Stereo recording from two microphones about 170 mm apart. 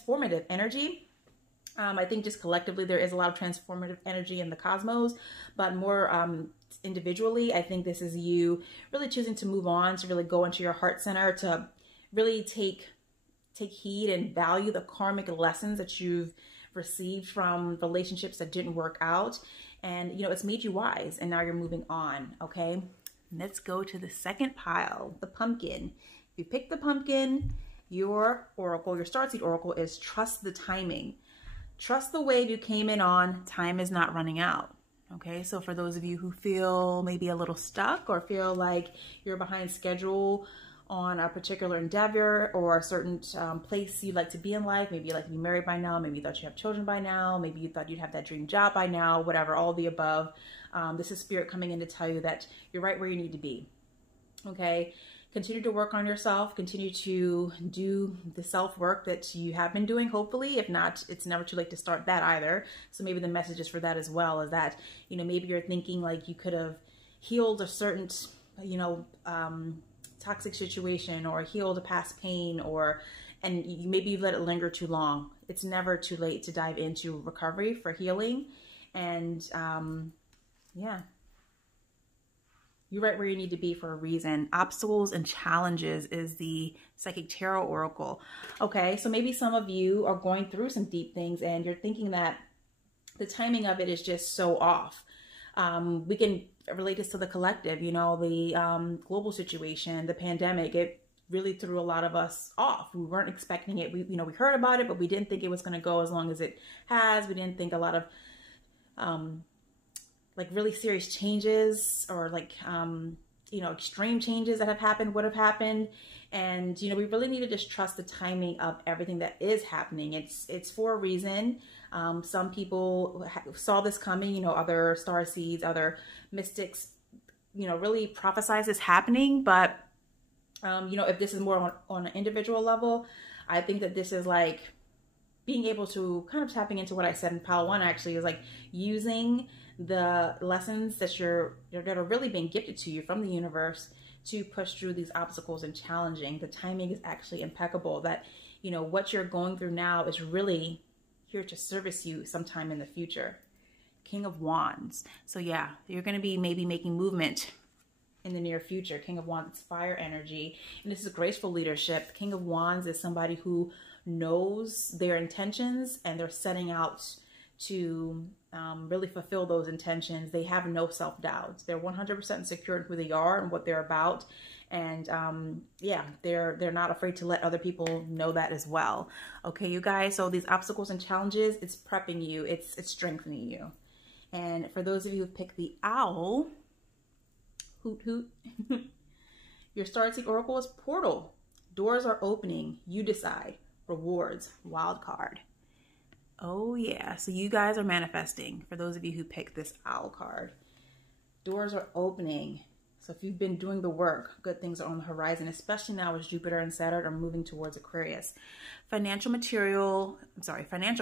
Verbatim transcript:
transformative energy. Um, I think just collectively there is a lot of transformative energy in the cosmos, but more um, individually, I think this is you really choosing to move on, to really go into your heart center, to really take take heed and value the karmic lessons that you've received from relationships that didn't work out. And, you know, it's made you wise, and now you're moving on, okay? Let's go to the second pile, the pumpkin. If you pick the pumpkin, your oracle, your starseed oracle is trust the timing. Trust the wave you came in on. Time is not running out. Okay, so for those of you who feel maybe a little stuck or feel like you're behind schedule on a particular endeavor or a certain um, place you'd like to be in life, maybe you'd like to be married by now, maybe you thought you have children by now, maybe you thought you'd have that dream job by now, whatever, all the above. Um, this is Spirit coming in to tell you that you're right where you need to be. Okay, continue to work on yourself, continue to do the self-work that you have been doing, hopefully. If not, it's never too late to start that either. So maybe the message is for that as well, is that, you know, maybe you're thinking like you could have healed a certain, you know, um, toxic situation or healed a past pain, or, and you, maybe you've let it linger too long. It's never too late to dive into recovery for healing. And um, yeah. You're right where you need to be for a reason. Obstacles and challenges is the Psychic Tarot Oracle. Okay, so maybe some of you are going through some deep things and you're thinking that the timing of it is just so off. Um, we can relate this to the collective, you know, the um, global situation, the pandemic. It really threw a lot of us off. We weren't expecting it. We, you know, we heard about it, but we didn't think it was going to go as long as it has. We didn't think a lot of... Um, like really serious changes or like, um, you know, extreme changes that have happened would have happened. And, you know, we really need to just trust the timing of everything that is happening. It's, it's for a reason. Um, some people saw this coming, you know, other starseeds, other mystics, you know, really prophesize this happening. But, um, you know, if this is more on, on an individual level, I think that this is like being able to kind of tapping into what I said in pile one, actually, is like using the lessons that you're that are really being gifted to you from the universe to push through these obstacles and challenging. The timing is actually impeccable, that, you know, what you're going through now is really here to service you sometime in the future. King of Wands. So yeah, you're going to be maybe making movement in the near future. King of Wands, it's fire energy, and this is graceful leadership. King of Wands is somebody who knows their intentions and they're setting out to um, really fulfill those intentions. They have no self-doubt. They're one hundred percent secure in who they are and what they're about. And um, yeah, they're they're not afraid to let other people know that as well. Okay, you guys, so these obstacles and challenges, it's prepping you. It's, it's strengthening you. And for those of you who picked the owl, hoot hoot, your starseed oracle is portal. Doors are opening. You decide. Rewards. Wild card. Oh yeah, so you guys are manifesting, for those of you who picked this owl card. Doors are opening. So if you've been doing the work, good things are on the horizon, especially now as Jupiter and Saturn are moving towards Aquarius. Financial material, I'm sorry, financial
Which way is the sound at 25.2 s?
20° left (ahead or behind).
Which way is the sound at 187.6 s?
25° left (ahead or behind).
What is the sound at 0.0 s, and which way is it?
Speech, 25° left (ahead or behind).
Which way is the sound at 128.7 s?
Centre (ahead or behind).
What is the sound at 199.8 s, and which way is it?
Speech, 20° left (ahead or behind).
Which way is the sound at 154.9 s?
5° right (ahead or behind).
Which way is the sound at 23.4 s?
5° right (ahead or behind).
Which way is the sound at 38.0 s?
20° left (ahead or behind).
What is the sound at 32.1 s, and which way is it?
Speech, 25° left (ahead or behind).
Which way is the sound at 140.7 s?
30° left (ahead or behind).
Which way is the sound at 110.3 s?
25° left (ahead or behind).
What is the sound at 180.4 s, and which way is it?
Speech, 15° left (ahead or behind).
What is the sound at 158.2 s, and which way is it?
Speech, 25° left (ahead or behind).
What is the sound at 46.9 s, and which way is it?
Speech, 30° left (ahead or behind).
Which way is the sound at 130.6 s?
30° left (ahead or behind).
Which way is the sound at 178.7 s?
Centre (ahead or behind).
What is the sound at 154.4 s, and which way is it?
Speech, 10° left (ahead or behind).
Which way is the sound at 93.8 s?
30° left (ahead or behind).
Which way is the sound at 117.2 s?
30° left (ahead or behind).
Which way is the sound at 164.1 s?
25° left (ahead or behind).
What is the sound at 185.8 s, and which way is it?
Speech, 5° left (ahead or behind).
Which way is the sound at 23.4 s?
Centre (ahead or behind).